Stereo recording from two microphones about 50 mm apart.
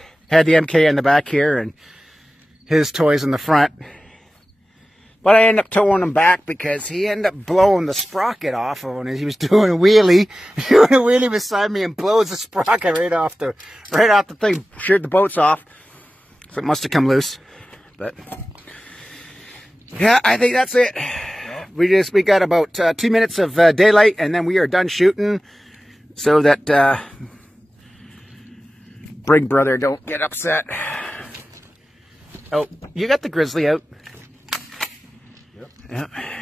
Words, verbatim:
Had the M K in the back here and his toys in the front. But I ended up towing him back because he ended up blowing the sprocket off of him as he was doing a wheelie. Doing a wheelie beside me and blows the sprocket right off the right off the thing. Sheared the bolts off. So it must have come loose. But yeah, I think that's it. We just we got about uh, two minutes of uh, daylight and then we are done shooting so that uh, Brig Brother don't get upset. Oh, you got the grizzly out? Yep. Yep.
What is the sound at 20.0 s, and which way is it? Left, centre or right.
Speech, centre.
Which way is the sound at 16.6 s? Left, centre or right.
Centre.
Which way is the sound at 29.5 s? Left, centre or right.
Left.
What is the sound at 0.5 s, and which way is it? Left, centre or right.
Speech, centre.